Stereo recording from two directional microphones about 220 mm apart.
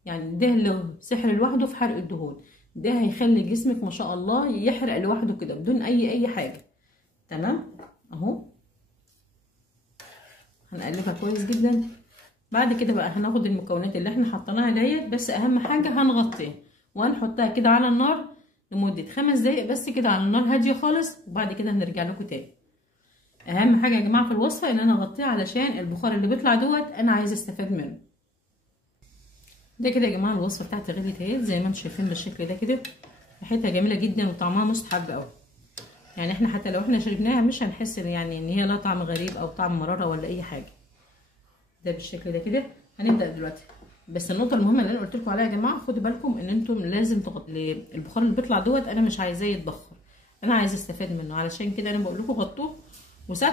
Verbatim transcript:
يعني ده له سحر لوحده في حرق الدهون، ده هيخلي جسمك ما شاء الله يحرق لوحده كده بدون اي اي حاجه. تمام اهو هنقلبها كويس جدا. بعد كده بقى هناخد المكونات اللي احنا حطيناها ديت، بس اهم حاجه هنغطيها وهنحطها كده على النار لمده خمس دقايق بس كده على النار هاديه خالص، وبعد كده هنرجع لكم تاني. اهم حاجه يا جماعه في الوصفه ان انا اغطيها علشان البخار اللي بيطلع دوت انا عايزه استفاد منه. ده كده يا جماعه الوصفه بتاعتي غليت اهي زي ما انتم شايفين بالشكل ده كده، ريحتها جميله جدا وطعمها مستحب قوي. يعني احنا حتى لو احنا شربناها مش هنحس يعني ان هي لا طعم غريب او طعم مراره ولا اي حاجه. ده بالشكل ده كده. هنبدا دلوقتي، بس النقطه المهمه اللي انا قلت لكم عليها يا جماعه خدوا بالكم ان انتم لازم تغط... البخار اللي بيطلع دوت انا مش عايزاه يتبخر، انا عايزه استفاد منه، علشان كده انا بقول لكم غطوه وساعات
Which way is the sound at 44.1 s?
40° left (ahead or behind).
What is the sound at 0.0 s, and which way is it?
Speech, 35° left (ahead or behind).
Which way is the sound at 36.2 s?
35° left (ahead or behind).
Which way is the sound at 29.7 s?
40° left (ahead or behind).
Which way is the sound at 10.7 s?
35° left (ahead or behind).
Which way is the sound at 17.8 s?
35° left (ahead or behind).